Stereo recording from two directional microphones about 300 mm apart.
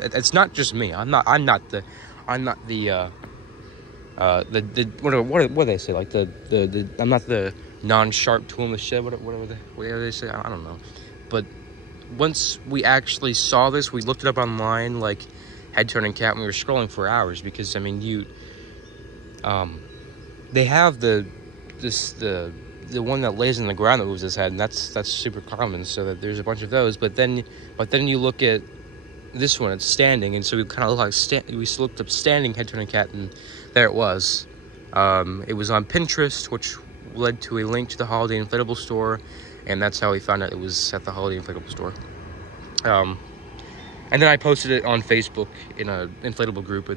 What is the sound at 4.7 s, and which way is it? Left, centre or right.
A man's voice, centre.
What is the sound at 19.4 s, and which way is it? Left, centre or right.
A man's voice, right.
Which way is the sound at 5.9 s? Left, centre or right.
Left.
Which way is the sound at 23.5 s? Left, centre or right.
Centre.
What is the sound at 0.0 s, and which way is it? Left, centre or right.
A man's voice, centre.